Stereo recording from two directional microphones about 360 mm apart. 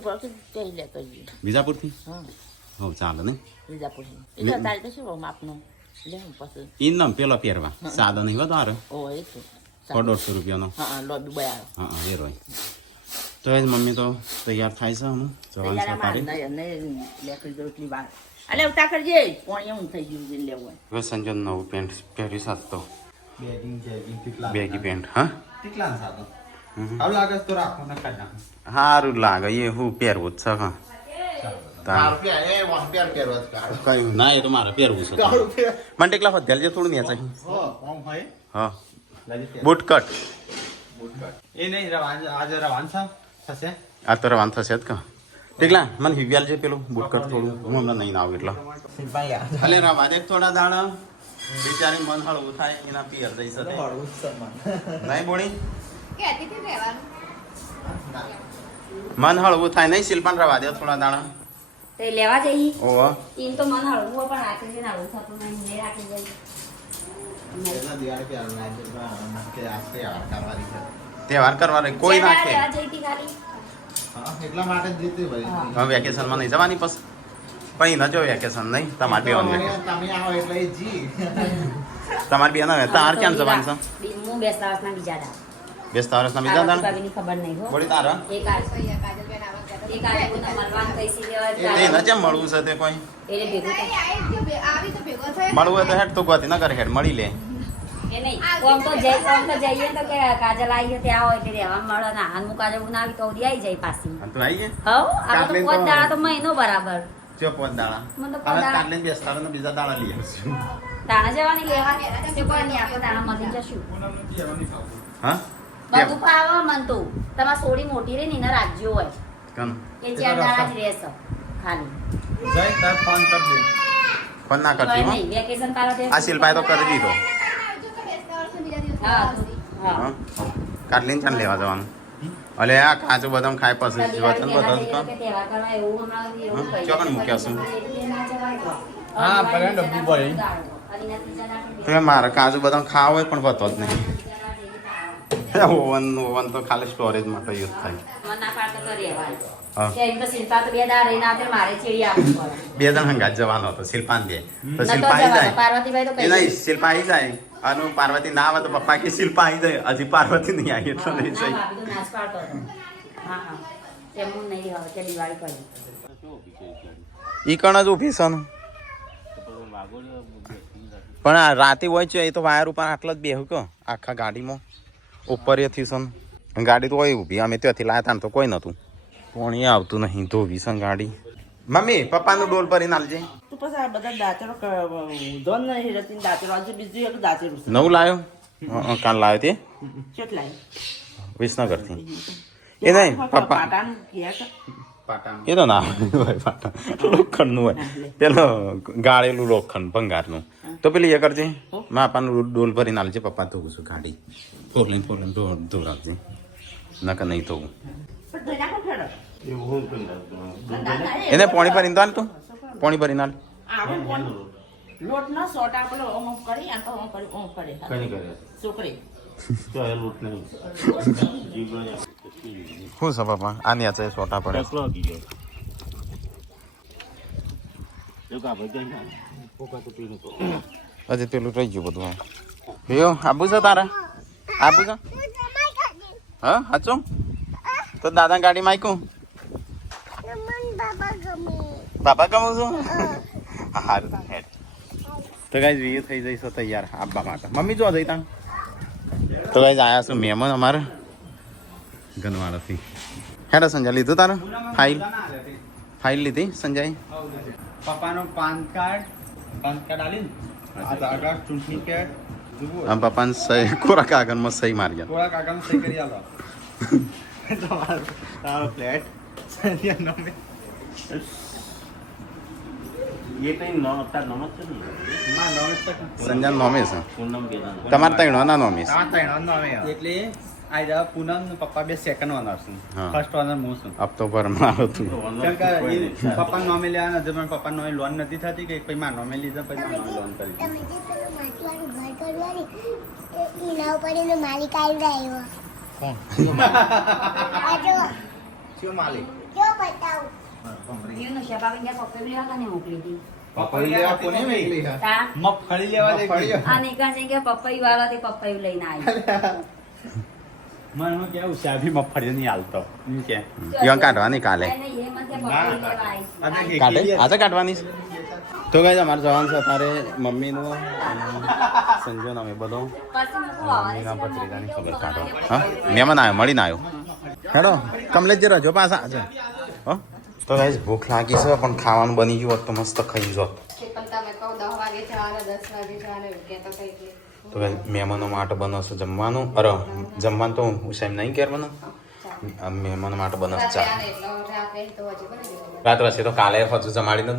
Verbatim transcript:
વિજાપુરથી હો ચાલે ને વિજાપુરથી એટલે તારે તો શું માપનું લે પછી ઈ નામ પેલો પહેરવા સાદા નહીં વધારે ઓ એ તો દોઢસો રૂપિયાનો હા લોબી બયાર હા એ રોય તો એ મમ્મી તો તૈયાર થાય છે હું જવાનું છે તારે ને લેકડી રોટલી વાર અલે ઉતા કરજે કોણ એમ થઈ ગયું લેવું હવે સંજન નવું પેન્ટ પહેરી સાતો બેગિંગ જેગિંગ ટીકલા બેગી પેન્ટ હા ટીકલા સાદો હાલ લાગે તો રાખો ન કાઢ નાખ હારું લાગે એ હું પહેરવું છે હા તાર રૂપિયા એ વન પેર પહેરવા કઈ ના એ તો મારે પહેરવું છે મને ટીકલા હોત દેલજે થોડું ને ચાહી હો કોમ હોય હા બૂટ કટ બૂટ કટ એ નહીં રવાન આજ રવાન થશે આ તો રવાન થશે જ કા ટીકલા મને હિવ્યાલ છે પેલું બૂટ કટ થોડું હું હમણાં નહીં આવું એટલે અલે રવાન એક થોડા દાણા બિચારી મન હળવું થાય એના પિયર દઈ શકે હળવું છે મન નહીં બોણી કે આથી રહેવાનું મન હળવું થાય નહીં શિલ્પાન રવા દે થોડા દાણા તે લેવા જઈ ઓહો ઈન તો મન હળવું પણ આથી ને હળવું થતું નહીં લે રાખી જઈ એના દિવાળ पे आना है કે આસ્તે આર કરવાની છે તહેવાર કરવાને કોઈ નાખે આ જઈતી ખાલી હા એટલા માટે જ જીતી ભાઈ હવે વેકેશન માં નહીં જવાની પસ પઈ ન જો વેકેશન નહીં તમાર બેવાનું વેકેશન તમે આવો એટલે જી તમાર બેના તાર કેમ જવાનું છે હું બેસતા વર્ષના બીજા દા બેસતા વર્ષના બીજા દા બાબીની ખબર નહીં હો બોડી તારા એક આ કાજલ બેન આવા એક આ તો મલવાન કઈસી લેવા એ ન જેમ મળવું છે તે કોઈ એને ભેગું આવી તો ભેગો થાય મળવું તો હેડ તો ગોતી ન કરે હેડ મળી લે એ નહીં કોમ તો જઈ કોમ તો જઈએ તો કે કાજલ આવી છે ત્યાં હોય એટલે રહેવા મળે ના હાનું કાજલ ઉનાવી તો ઉડી આવી જાય પાછી તો આવી ગઈ હો આ તો પોત દાડા તો મહિનો બરાબર જો પોત દાડા મને પોત દાડા કાટલે બેસતા ને બીજા દાડા લઈ આવશું દાણા જવાની લેવાની તે કોઈ નહીં આપણે દાણા મળી જશું હા બધું પાવા મન તો તમાર સોડી મોટી રે ને એના રાજ્યો હોય કમ એ ચાર દાડા જ રહેશે ખાલી જય તાર ફોન કર દે ફોન ના કરતી હો વેકેશન તારા દે આ શિલ્પાએ તો કરી દીધો હા હા કાટલીન ચાન લેવા જવાનું અલે આ કાચો બદામ ખાય પછી જીવતન બદામ કા કે તેવા કરવા એવું હમણાં એવું કહી ચોકન મૂક્યા છું હા પર ડબ્બી બોય તો મારે કાજુ બદામ ખાવ હોય પણ વતો જ નહીં ઓવન ઓવન તો ખાલી સ્ટોરેજ માટે યુઝ થાય મના પાડ તો રહેવાય કે એક તો શિલ્પા તો બે દાર રહીને આતે મારે ચેડી આપવું પડે બે જણ હંગાત જવાનો હતો શિલ્પાન દે તો શિલ્પા આવી જાય પાર્વતીભાઈ તો કઈ નહીં શિલ્પા આવી જાય અનુ પાર્વતી ના આવે તો પપ્પા કે શિલ્પા આવી જાય હજી પાર્વતી નહીં આવી એટલે નહીં જાય હા તો નાચ પાડતો હા હા તેમ નહીં હવે કે દિવાળી કરી ઈ કણ જ ઊભી છે પણ રાતે હોય છે એ તો વાયર ઉપર આટલો જ બેહું કો આખા ગાડીમાં ઉપરેથી સન ગાડી તો હોય ઊભી, અમે ત્યાંથી લાયા હતા ને તો કોઈ નતું, પણ એ આવતું નહીં, ધોવી સન ગાડી. મમ્મી પપ્પાનું ડોલ ભરીને આલજે. તું પછી આ બધા દાંતરો ધોન નહીં રતી દાંતરો આજે બીજું એક દાંતરું નવું લાવ્યો. હા કાલ લાવ્યો તે કેટલા વિસનગરથી. એ નહીં પપ્પા પાટાનું ક્યાં પાટાનું એ તો ના હોય, પાટા લોખંડનું હોય, પેલો ગાળેલું લોખંડ ભંગારનું. તો પેલી એ કરજે માપાનું ડોલ ભરીને આલજે. પપ્પા ધોવું છું ગાડી, ફોર લઈને ફોર લઈને ધોવડાવજે, નકર નહીં ધોવું. એને પાણી ભરીને તો હાલ, તું પાણી ભરીને હાલ. લોટ ના સોટા પેલો ઓમ કરી આ તો ઓમ કરી ઓમ કરે કઈ કરે છોકરી તો એ લોટ નહીં શું છે બાપા આની આચે સોટા પડે એકલો ગયો જો કા ભાઈ ગઈ પોકા તો પીનું તો અજે પેલું રહી ગયું બધું. યો આબુ છે તારા આબુ છે હા હાચો તો દાદા ગાડી માઈકું બાબા ગમું છું હારું હેડ. તો ગાઈઝ વીએ થઈ જઈશું તૈયાર આવવા માટે. મમ્મી જો જઈ તા તો ગાઈઝ આવ્યા છું મહેમાન અમારે ગનવાડાથી. હેડો સંજય લીધું તારું ફાઇલ ફાઇલ લીધી Sanjay? પપ્પાનો PAN card PAN card આલી આધાર કાર્ડ ચૂંટણી કાર્ડ આમ પપ્પાને સહી કોરા કાગળમાં સહી મારી ગયા. કોરા કાગળમાં સહી કરી આલો તમારો તારો ફ્લેટ સંજય નમે સંજય નોમે છે તમારે ત્રણ નોમે એટલે આ પૂનમ પપ્પા બે સેકન્ડ ઓનર છે, ફર્સ્ટ ઓનર હું છું. ઓક્ટોબર માં હતું પપ્પા નોમે લેવાના હજુ પણ પપ્પા નોમે લોન નથી થતી કે પછી માં નોમે લીધા પછી લોન કરી માલિક આવ્યો. કોણ માલિક પપ્પાઈ વાળા તે પપ્પાઈ લઈને આવ્યો. કેવું સાહેબ મગફળી નહીં હાલતો કાઢવાની કાલે આજે કાઢવાની. તો ગાઈઝ અમારે જવાનું છે અત્યારે મમ્મીનું સંજુ નામે બધો મમ્મીના ભત્રીજાની ખબર કાઢો. હા મહેમાન આવ્યો મળીને આવ્યો. હેડો કમલેશજી રજો પાછા આજે. હા તો ગાઈઝ ભૂખ લાગી છે પણ ખાવાનું બની ગયું હોત તો મસ્ત ખાઈ જો. તો ગાઈઝ મહેમાનો માટે બનાવશો જમવાનું. અરે જમવાનું તો હું સાહેબ નહીં ઘેર બનાવ, મહેમાનો માટે બનાવશે ચા. રાત વચ્ચે તો કાલે હજુ જમાડીને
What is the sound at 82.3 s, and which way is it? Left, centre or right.
A man's voice, centre.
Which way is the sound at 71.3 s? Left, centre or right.
Centre.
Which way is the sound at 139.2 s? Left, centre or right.
Centre.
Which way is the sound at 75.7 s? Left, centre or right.
Centre.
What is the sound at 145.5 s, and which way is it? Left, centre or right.
Speech, centre.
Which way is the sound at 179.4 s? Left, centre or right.
Centre.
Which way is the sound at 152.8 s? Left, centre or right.
Centre.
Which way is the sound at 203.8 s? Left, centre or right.
Centre.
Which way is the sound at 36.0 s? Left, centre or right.
Centre.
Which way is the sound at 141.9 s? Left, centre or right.
Centre.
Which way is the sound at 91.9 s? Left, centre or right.
Centre.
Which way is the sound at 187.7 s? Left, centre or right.
Centre.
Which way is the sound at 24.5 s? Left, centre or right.
Centre.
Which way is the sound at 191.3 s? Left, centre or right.
Centre.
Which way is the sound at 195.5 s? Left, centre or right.
Centre.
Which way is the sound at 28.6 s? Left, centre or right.
Centre.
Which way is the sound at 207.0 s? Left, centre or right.
Centre.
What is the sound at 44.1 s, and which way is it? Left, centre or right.
A man's voice, centre.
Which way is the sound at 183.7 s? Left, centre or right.
Centre.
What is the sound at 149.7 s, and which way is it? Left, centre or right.
Speech, centre.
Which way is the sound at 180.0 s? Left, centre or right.
Centre.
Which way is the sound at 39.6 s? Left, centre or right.
Centre.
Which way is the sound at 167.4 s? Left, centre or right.
Centre.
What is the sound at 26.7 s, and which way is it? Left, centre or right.
A man's voice, centre.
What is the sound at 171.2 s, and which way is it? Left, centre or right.
A man's voice, centre.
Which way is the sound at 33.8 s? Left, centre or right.
Centre.